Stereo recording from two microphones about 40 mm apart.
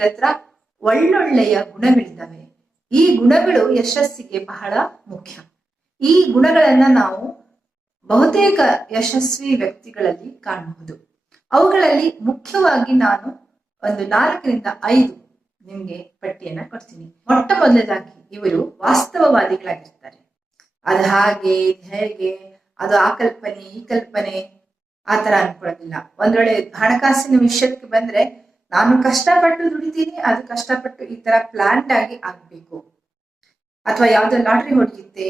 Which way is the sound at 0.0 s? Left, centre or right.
Centre.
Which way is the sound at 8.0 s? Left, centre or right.
Centre.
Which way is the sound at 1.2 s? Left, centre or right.
Centre.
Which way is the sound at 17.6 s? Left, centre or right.
Centre.